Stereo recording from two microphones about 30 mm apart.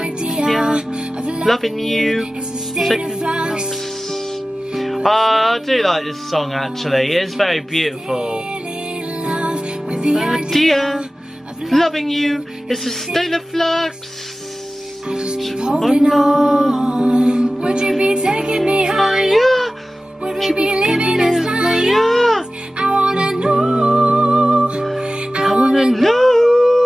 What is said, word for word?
Yeah, loving you. Oh, I do like this song actually, it's very beautiful. Oh dear, loving you is a state of flux. Oh no. Would you be taking me higher? Would you be living as liars? I wanna know. I wanna know.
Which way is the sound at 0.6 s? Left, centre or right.
Right.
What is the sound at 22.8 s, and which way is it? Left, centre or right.
Music, right.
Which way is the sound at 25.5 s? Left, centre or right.
Centre.